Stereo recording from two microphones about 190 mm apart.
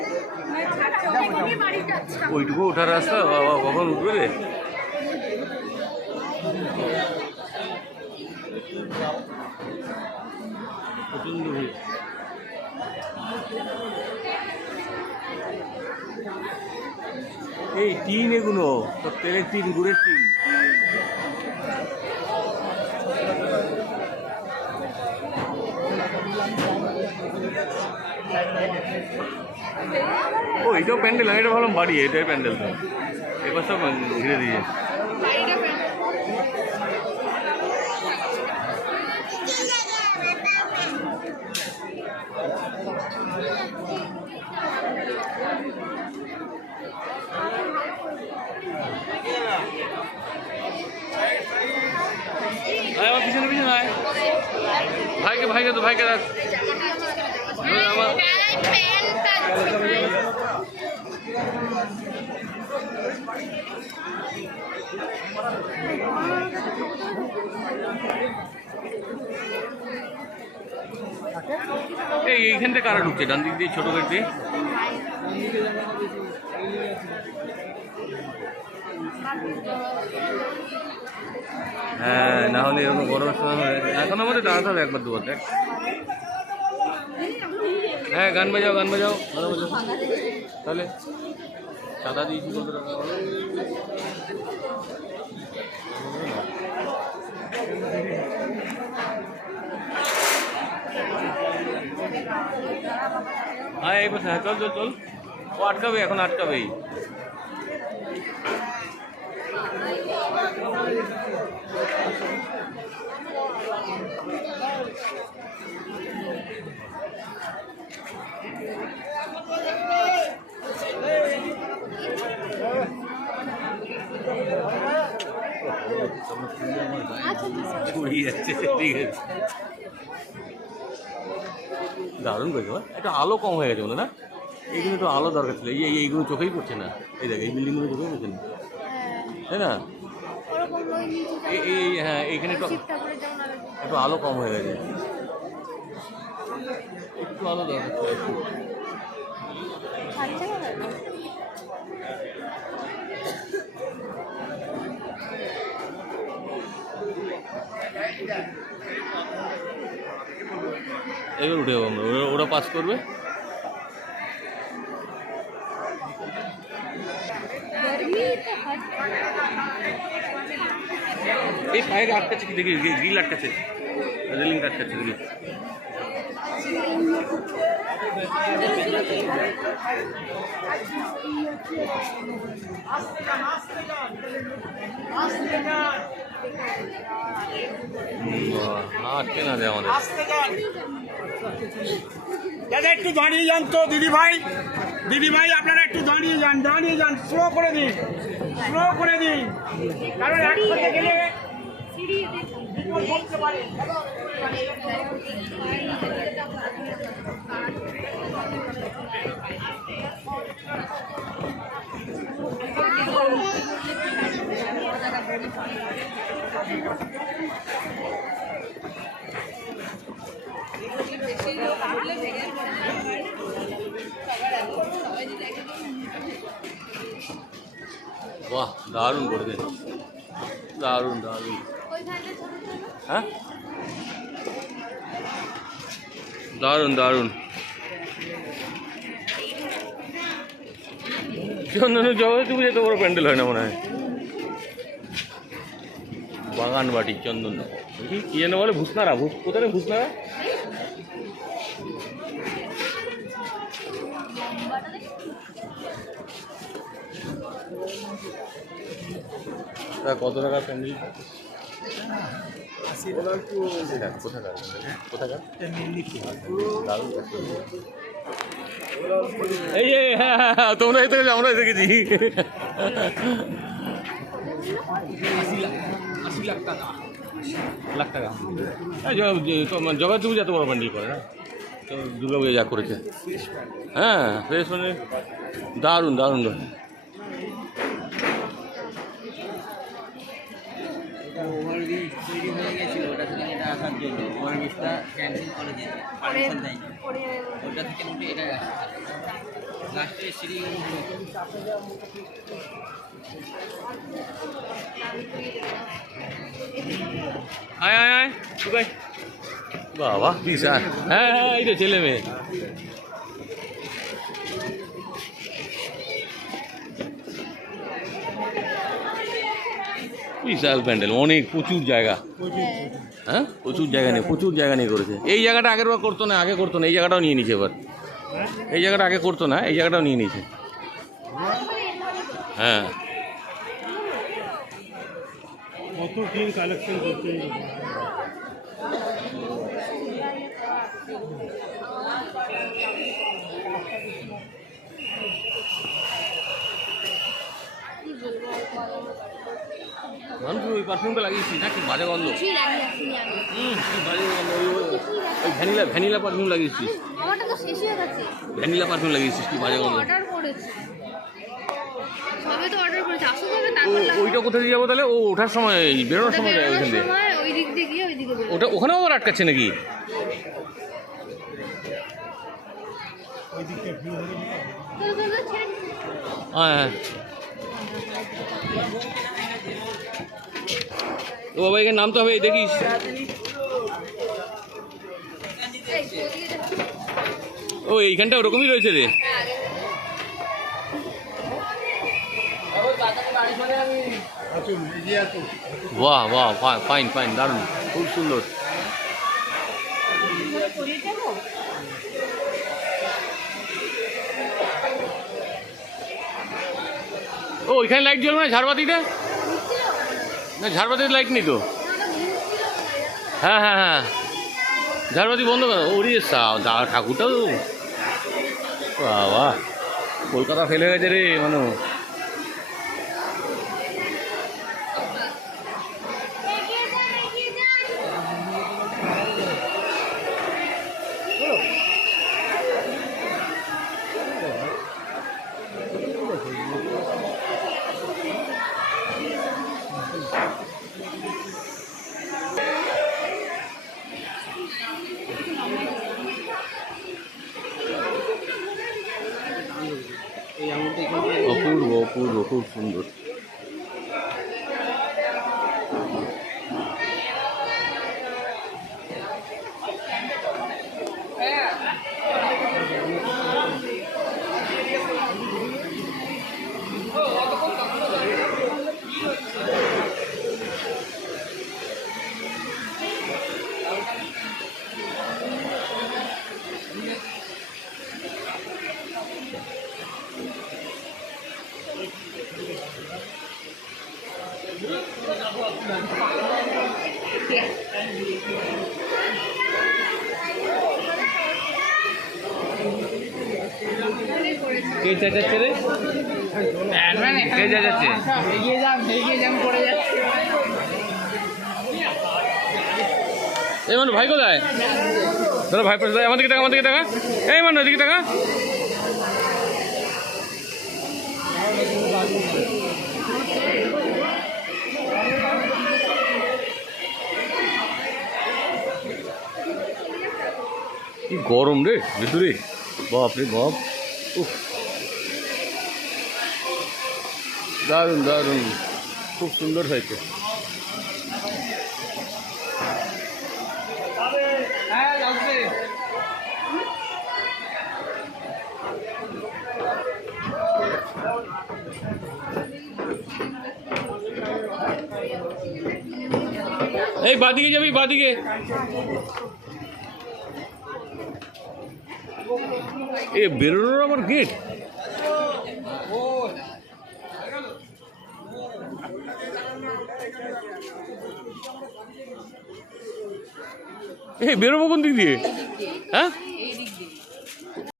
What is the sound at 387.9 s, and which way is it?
Speech, 35° right (ahead or behind).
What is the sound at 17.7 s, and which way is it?
Speech, 15° left (ahead or behind).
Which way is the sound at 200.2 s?
Centre (ahead or behind).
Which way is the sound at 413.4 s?
5° right (ahead or behind).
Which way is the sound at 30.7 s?
15° right (ahead or behind).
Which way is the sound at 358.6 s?
5° right (ahead or behind).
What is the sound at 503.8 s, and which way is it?
Speech, 25° right (ahead or behind).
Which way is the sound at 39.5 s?
60° right (ahead or behind).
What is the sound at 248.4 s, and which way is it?
A man's voice, 5° left (ahead or behind).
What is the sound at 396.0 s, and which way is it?
A man's voice, 5° right (ahead or behind).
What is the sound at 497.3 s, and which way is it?
Speech, 5° right (ahead or behind).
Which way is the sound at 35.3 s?
40° right (ahead or behind).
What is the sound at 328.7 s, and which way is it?
Speech, 5° right (ahead or behind).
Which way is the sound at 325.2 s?
Centre (ahead or behind).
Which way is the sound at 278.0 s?
35° right (ahead or behind).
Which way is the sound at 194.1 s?
10° right (ahead or behind).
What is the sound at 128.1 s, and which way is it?
Speech, 5° right (ahead or behind).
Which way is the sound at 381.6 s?
40° right (ahead or behind).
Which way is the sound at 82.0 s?
10° right (ahead or behind).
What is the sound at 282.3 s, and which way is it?
Speech, 40° right (ahead or behind).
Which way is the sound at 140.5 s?
45° left (ahead or behind).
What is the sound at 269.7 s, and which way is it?
A man's voice, 35° right (ahead or behind).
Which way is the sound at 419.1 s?
10° right (ahead or behind).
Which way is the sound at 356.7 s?
20° left (ahead or behind).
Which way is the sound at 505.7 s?
5° right (ahead or behind).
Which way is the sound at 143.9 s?
10° left (ahead or behind).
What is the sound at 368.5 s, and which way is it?
Speech, 25° right (ahead or behind).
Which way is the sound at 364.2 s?
15° right (ahead or behind).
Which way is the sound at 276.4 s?
35° right (ahead or behind).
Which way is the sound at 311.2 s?
30° right (ahead or behind).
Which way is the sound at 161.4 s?
40° right (ahead or behind).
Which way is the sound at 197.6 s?
20° left (ahead or behind).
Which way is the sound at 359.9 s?
25° left (ahead or behind).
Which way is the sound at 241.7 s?
15° right (ahead or behind).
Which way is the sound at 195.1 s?
35° left (ahead or behind).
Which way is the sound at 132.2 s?
10° left (ahead or behind).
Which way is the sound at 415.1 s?
5° right (ahead or behind).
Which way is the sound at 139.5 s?
15° left (ahead or behind).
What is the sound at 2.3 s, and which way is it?
Speech, 10° right (ahead or behind).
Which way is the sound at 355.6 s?
10° left (ahead or behind).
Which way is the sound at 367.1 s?
40° left (ahead or behind).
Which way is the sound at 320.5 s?
5° right (ahead or behind).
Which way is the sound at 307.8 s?
5° right (ahead or behind).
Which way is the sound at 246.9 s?
Centre (ahead or behind).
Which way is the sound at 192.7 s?
50° right (ahead or behind).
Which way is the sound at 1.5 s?
45° left (ahead or behind).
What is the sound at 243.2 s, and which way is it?
Speech, 5° right (ahead or behind).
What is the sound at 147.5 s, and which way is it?
Speech, 20° left (ahead or behind).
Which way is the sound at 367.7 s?
40° left (ahead or behind).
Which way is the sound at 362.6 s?
60° left (ahead or behind).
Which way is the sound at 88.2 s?
Centre (ahead or behind).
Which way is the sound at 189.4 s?
20° right (ahead or behind).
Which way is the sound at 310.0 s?
10° right (ahead or behind).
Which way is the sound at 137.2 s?
15° left (ahead or behind).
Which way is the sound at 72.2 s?
5° left (ahead or behind).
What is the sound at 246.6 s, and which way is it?
Speech, 10° right (ahead or behind).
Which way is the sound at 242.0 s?
5° left (ahead or behind).